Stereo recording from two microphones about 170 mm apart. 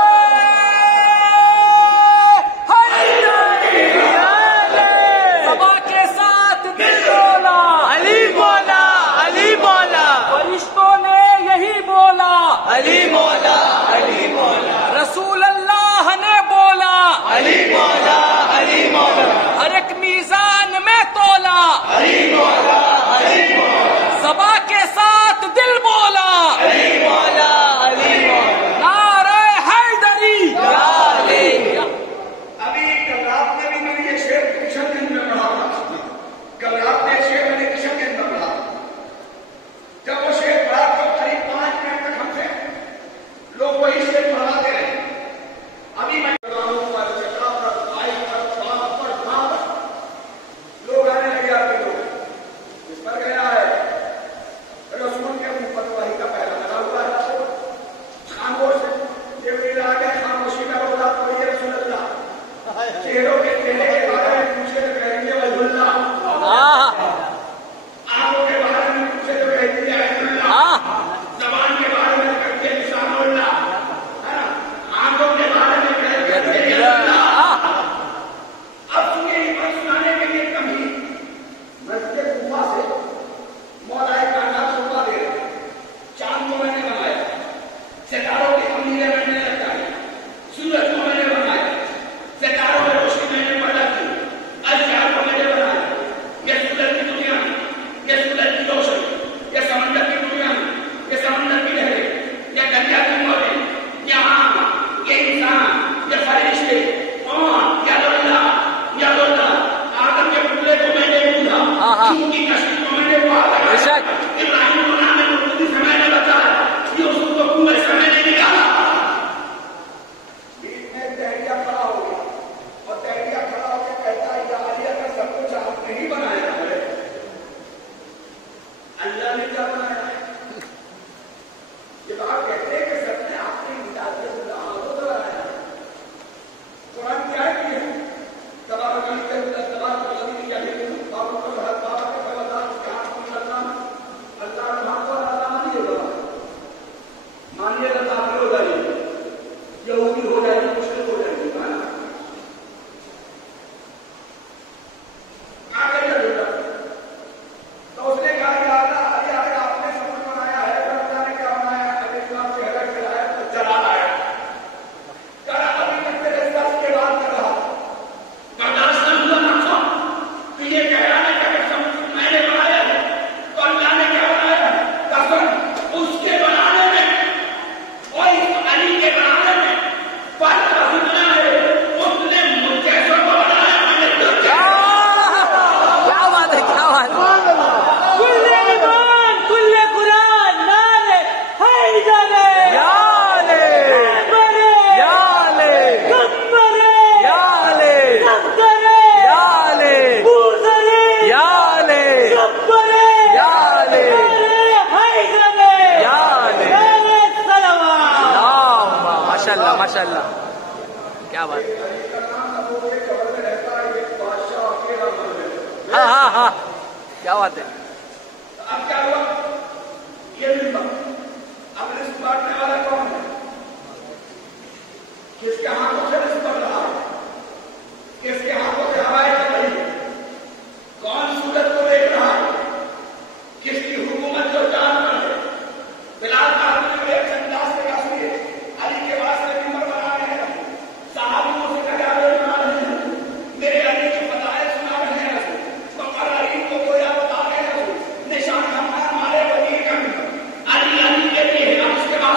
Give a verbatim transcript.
अली मौला अली मौला रसूल अल्लाह ने बोला अली मौला अली मौला हर एक मीजान में तोला अली मौला अली मौला सबा के साथ दिल बोला अली मौला अली मौला नारे हैदरी अली। अभी कल रात में भी मैंने ये शेर किशन गंज में पढ़ा था, कल रात में शेर मैंने किशन गंज में पढ़ा। जब वो शेर पढ़ा तो करीब पांच मिनट तक हमसे लोग वही शेर पढ़ाते रहे। अभी मैं पर चटा पर भाई पर बाप पर मां पर लोग आने लगे, आपके लोग इस पर गया है रसूल के मुंह पर वही का पहला लगा हुआ है खामोश जिब्रील आ गया, खामोशी में बोला कोई रसूल अल्लाह चेहरों के चेहरे के बारे में पूछे तो कहेंगे वल्लाह, आंखों के बारे में पूछे तो कहेंगे अल्लाह, जबान के बारे में करके निशानुल्लाह, है ना, आंखों के बारे में कहेंगे अल्लाह। अब सुनिए इबारत सुनाने के लिए कभी मस्जिद कुफा से मौलाए कायनात सुबह दे रहे, चांद को मैंने बनाया, सितारों की अमीरें मैंने लगाई, सूरज को मैंने बनाया, सितारों में रोशनी मैंने पैदा की, अजयार को मैंने बनाया, ये सूरज की दुनिया में, ये सूरज की रोशनी, ये समंदर की दुनिया में, ये समंदर की लहरें, ये दरिया की मौजें, ये आम, ये इंसान, ये फरिश्ते, कौन या अल्लाह या अल्लाह। आदम के पुतले को मैंने पूछा, उनकी कश्ती को मैंने पाला, इब्राहिम को नाम में से मैंने बताया, यूसुफ को कुएं से मैंने निकाला। बीच में दरिया खड़ा हो गया और दरिया खड़ा होकर कहता है या अली अगर सब कुछ आपने ही बनाया है, अल्लाह ने क्या बनाया है? ये बात कहते हैं कि सबने आपने इजाजत से बनाया है। कुरान क्या है? तबारक अल्लाह तबारक अल्लाह की जाने बाबू को हर बाबा के खबरदार क्या अल्लाह अल्लाह को अल्लाह मानिएगा, मानिएगा काफिर हो जाएगी, यहूदी हो जाएगी, मुश्किल हो जाएगी। आगे चलेगा तो उसने कहा कि अल्लाह अगर आपने सब कुछ बनाया है तो अल्लाह ने क्या बनाया? अभी इतना चेहरा खिलाया तो जला लाया करा। अभी तक तेरे दस के बाद कर रहा बर्दाश्त न हुआ ना था कि ये कह रहा है कि सब कुछ मैंने बनाया है तो अल्लाह ने क्या बनाया? कसम उसके बनाने में और इस अली के बनाने में फर्क इतना है, उसने मुझे को बनाया, मैंने तुझे। क्या बात है, क्या बात है। कुल्ले ईमान कुल्ले कुरान नारे हैदरे Yale Yale गब्बरे Yale गब्बरे Yale बूज़रे Yale गब्बरे Yale हैदरे Yale सलाम। माशाल्लाह माशाल्लाह, क्या बात है। हाँ हाँ हाँ, क्या बात है। अब क्या हुआ? ये भी अब रिस्क बांटने वाला कौन है? किसके हाथों से रिस्क बढ़ रहा है? किसके हाथों से हवाएं चल रही है? कौन सूरज को देख रहा है? किसकी हुकूमत जो जान पर है? बिलाल साहब ने एक अंदाज से कहा सुनिए, अली के वास्ते नंबर बना रहे हैं, साहबियों से कहा बना रहे हैं, मेरे अली की फदाइल सुना रहे हैं, मुकर्ररीन को गोया बता रहे हैं, निशान हम हमारे वजीर का अली अली के लिए हम उसके बाद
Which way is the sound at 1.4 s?
30° left (ahead or behind).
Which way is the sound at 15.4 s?
15° right (ahead or behind).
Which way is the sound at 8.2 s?
Centre (ahead or behind).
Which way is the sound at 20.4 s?
10° right (ahead or behind).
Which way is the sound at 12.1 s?
20° left (ahead or behind).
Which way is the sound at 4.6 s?
25° right (ahead or behind).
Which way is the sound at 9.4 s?
5° left (ahead or behind).